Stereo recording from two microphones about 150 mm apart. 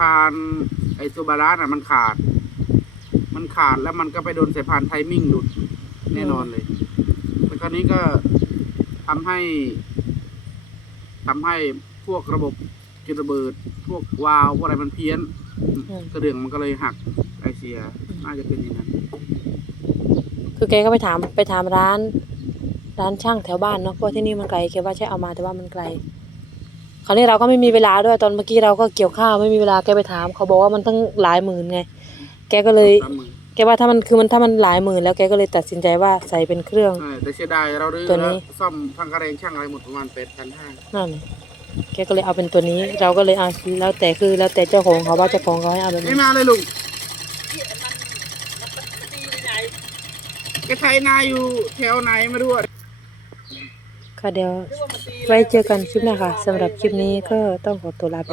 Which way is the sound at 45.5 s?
50° left (ahead or behind).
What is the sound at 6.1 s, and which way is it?
Speech, 30° left (ahead or behind).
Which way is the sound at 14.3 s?
40° left (ahead or behind).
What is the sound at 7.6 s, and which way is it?
Speech, 35° left (ahead or behind).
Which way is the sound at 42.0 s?
25° left (ahead or behind).